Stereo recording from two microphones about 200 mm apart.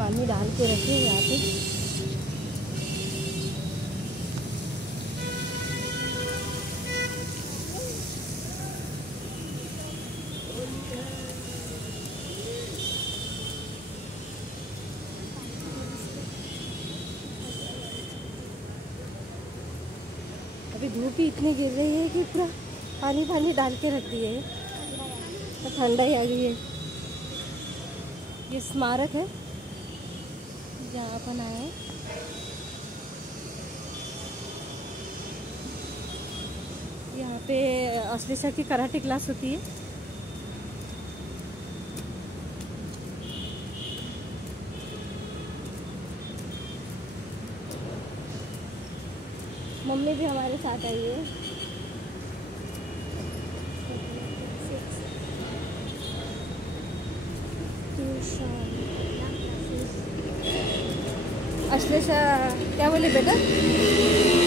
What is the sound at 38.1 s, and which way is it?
Speech, 10° right (ahead or behind).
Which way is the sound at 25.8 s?
25° right (ahead or behind).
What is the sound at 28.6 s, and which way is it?
Speech, 25° right (ahead or behind).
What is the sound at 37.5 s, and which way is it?
Speech, 30° right (ahead or behind).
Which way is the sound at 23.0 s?
20° right (ahead or behind).